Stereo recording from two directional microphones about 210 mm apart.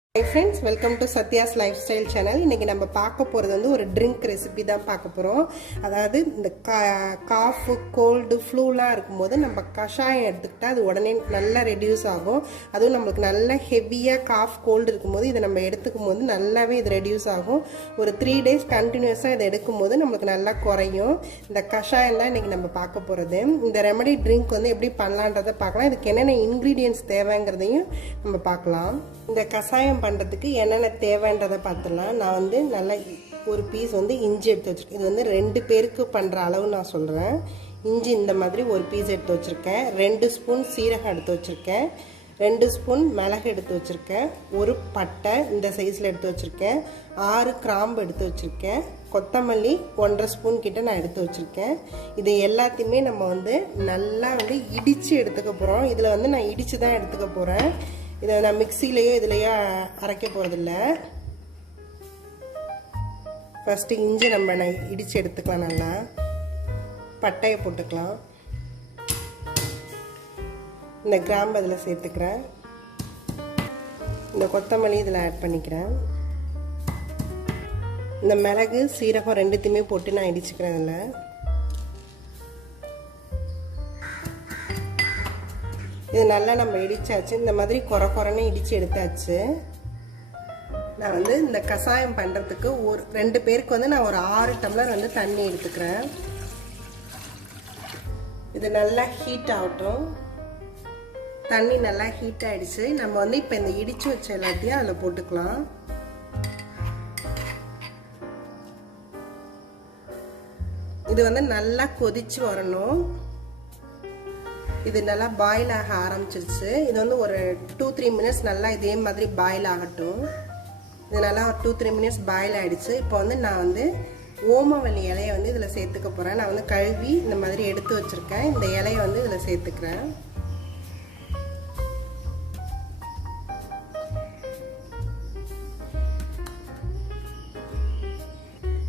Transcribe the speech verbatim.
Hi friends, welcome to Satya's Lifestyle channel. இன்னைக்கு நம்ம பார்க்க போறது வந்து ஒரு drink recipe தான் பார்க்க போறோம். அதாவது இந்த காஃப், கோல்ட், ஃப்ளூலாம் இருக்கும்போது நம்ம கஷாயம் எடுத்துக்கிட்டா அது உடனே நல்லா ரெடியூஸ் ஆகும். அதுவும் நமக்கு நல்ல ஹெவியா காஃப், கோல்ட் இருக்கும்போது இதை நம்ம எடுத்துக்கும்போது நல்லாவே இது ரெடியூஸ் ஆகும். ஒரு த்ரீ டேஸ் கண்டினியூஸாக இதை எடுக்கும்போது நமக்கு நல்லா குறையும். இந்த கஷாயம் தான் இன்னைக்கு நம்ம பார்க்க போறது. இந்த ரெமடி ட்ரிங்க் வந்து எப்படி பண்ணலான்றதை பார்க்கலாம். இதுக்கு என்னென்ன இன்க்ரீடியன்ஸ் தேவைங்கிறதையும் நம்ம பார்க்கலாம். இந்த கஷாயம் பண்ணுறதுக்கு என்னென்ன தேவைன்றதை பார்த்துலாம். நான் வந்து நல்லா ஒரு பீஸ் வந்து இஞ்சி எடுத்து வச்சுருக்கேன். இது வந்து ரெண்டு பேருக்கு பண்ணுற அளவு நான் சொல்கிறேன். இஞ்சி இந்த மாதிரி ஒரு பீஸ் எடுத்து வச்சுருக்கேன். ரெண்டு ஸ்பூன் சீரகம் எடுத்து வச்சுருக்கேன். ரெண்டு ஸ்பூன் மிளகு எடுத்து வச்சுருக்கேன். ஒரு பட்டை இந்த சைஸில் எடுத்து வச்சுருக்கேன். ஆறு கிராம்பு எடுத்து வச்சுருக்கேன். கொத்தமல்லி ஒன்றரை ஸ்பூன் கிட்ட நான் எடுத்து வச்சுருக்கேன். இது எல்லாத்தையுமே நம்ம வந்து நல்லா வந்து இடித்து எடுத்துக்க போகிறோம். இதில் வந்து நான் இடித்து தான் எடுத்துக்க போகிறேன். இதை நான் மிக்சிலேயோ இதுலையோ அரைக்க போகிறதில்ல. ஃபஸ்ட்டு இஞ்சி நம்ம நான் இடித்து எடுத்துக்கலாம். நல்லா பட்டையை போட்டுக்கலாம். இந்த கிராம்பு அதில் சேர்த்துக்கிறேன். இந்த கொத்தமல்லி இதில் ஆட் பண்ணிக்கிறேன். இந்த மிளகு, சீரகம் ரெண்டுத்தையுமே போட்டு நான் இடிச்சுக்கிறேன். இதில் இது நல்லா நம்ம இடிச்சாச்சு. இந்த மாதிரி குறை குறைன்னு இடித்து எடுத்தாச்சு. நான் வந்து இந்த கஷாயம் பண்ணுறதுக்கு ஒரு ரெண்டு பேருக்கு வந்து நான் ஒரு ஆறு டம்ளர் வந்து தண்ணி எடுத்துக்கிறேன். இது நல்லா ஹீட் ஆகட்டும். தண்ணி நல்லா ஹீட் ஆகிடுச்சு. நம்ம வந்து இப்போ இந்த இடித்து வச்ச எல்லாத்தையும் அதில் போட்டுக்கலாம். இது வந்து நல்லா கொதிச்சு வரணும். இது நல்லா பாயில் ஆக ஆரம்பிச்சிருச்சு. இது வந்து ஒரு டூ த்ரீ மினிட்ஸ் நல்லா இதே மாதிரி பாயில் ஆகட்டும். இது நல்லா ஒரு டூ த்ரீ மினிட்ஸ் பாயில் ஆகிடுச்சு. இப்போ வந்து நான் வந்து ஓமவல்லி இலையை வந்து இதில் சேர்த்துக்க போகிறேன். நான் வந்து கழுவி இந்த மாதிரி எடுத்து வச்சுருக்கேன். இந்த இலையை வந்து இதில் சேர்த்துக்கிறேன்.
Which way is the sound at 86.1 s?
30° right (ahead or behind).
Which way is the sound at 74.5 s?
35° right (ahead or behind).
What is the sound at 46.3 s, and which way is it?
Speech, 30° right (ahead or behind).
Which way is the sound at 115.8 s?
45° right (ahead or behind).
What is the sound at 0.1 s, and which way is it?
A woman's voice, 30° right (ahead or behind).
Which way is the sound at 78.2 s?
40° right (ahead or behind).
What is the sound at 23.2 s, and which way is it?
A woman's voice, 35° right (ahead or behind).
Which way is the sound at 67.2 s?
35° right (ahead or behind).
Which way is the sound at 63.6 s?
40° right (ahead or behind).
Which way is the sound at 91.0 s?
40° right (ahead or behind).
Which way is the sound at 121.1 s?
45° right (ahead or behind).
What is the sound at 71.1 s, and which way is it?
A woman's voice, 35° right (ahead or behind).